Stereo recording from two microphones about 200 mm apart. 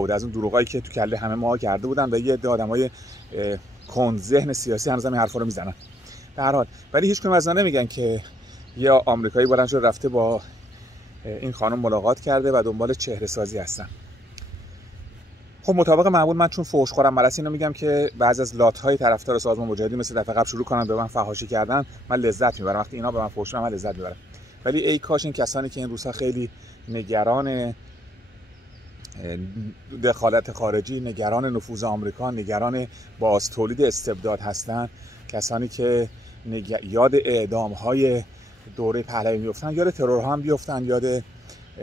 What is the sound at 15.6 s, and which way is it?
Speech, 15° right (ahead or behind).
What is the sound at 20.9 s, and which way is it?
Speech, 15° right (ahead or behind).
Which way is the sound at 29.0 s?
15° right (ahead or behind).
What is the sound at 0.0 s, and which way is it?
Speech, 15° right (ahead or behind).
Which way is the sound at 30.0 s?
15° right (ahead or behind).